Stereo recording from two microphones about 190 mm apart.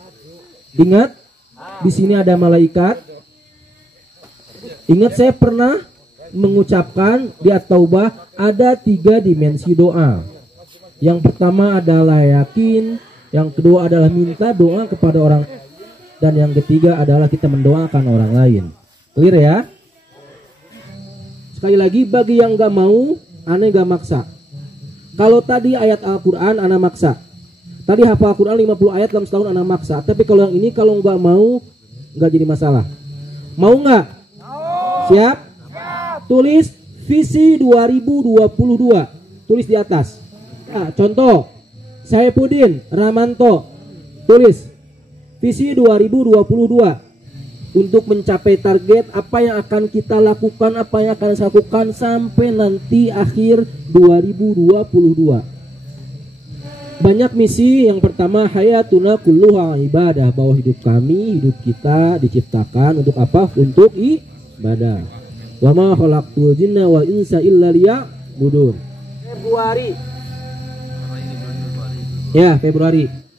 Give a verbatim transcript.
Ingat, di sini ada malaikat. Ingat saya pernah mengucapkan di At-Taubah ada tiga dimensi doa. Yang pertama adalah yakin, yang kedua adalah minta doa kepada orang, dan yang ketiga adalah kita mendoakan orang lain. Clear ya? Sekali lagi, bagi yang gak mau, aneh gak maksa. Kalau tadi ayat Al-Quran, aneh maksa. Tadi hafal Al-Quran lima puluh ayat dalam setahun, aneh maksa. Tapi kalau yang ini, kalau gak mau, gak jadi masalah. Mau gak? Siap? Tulis visi dua ribu dua puluh dua. Tulis di atas. Nah, contoh, Saifuddin Ramanto. Tulis visi dua ribu dua puluh dua. Untuk mencapai target, apa yang akan kita lakukan, apa yang akan saya lakukan sampai nanti akhir dua ribu dua puluh dua. Banyak misi. Yang pertama, hayatuna kulluha ibadah, bahwa hidup kami, hidup kita diciptakan untuk apa? Untuk ibadah. Wa ma khalaqtul jinna wal insa illa liya'budun. Februari. Ya, Februari.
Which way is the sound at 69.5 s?
15° left (ahead or behind).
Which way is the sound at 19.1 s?
25° right (ahead or behind).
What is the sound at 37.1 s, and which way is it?
A man's voice, 35° right (ahead or behind).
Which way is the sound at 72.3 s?
30° right (ahead or behind).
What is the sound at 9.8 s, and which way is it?
Speech, 30° right (ahead or behind).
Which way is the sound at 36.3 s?
30° right (ahead or behind).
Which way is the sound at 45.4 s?
35° right (ahead or behind).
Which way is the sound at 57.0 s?
30° right (ahead or behind).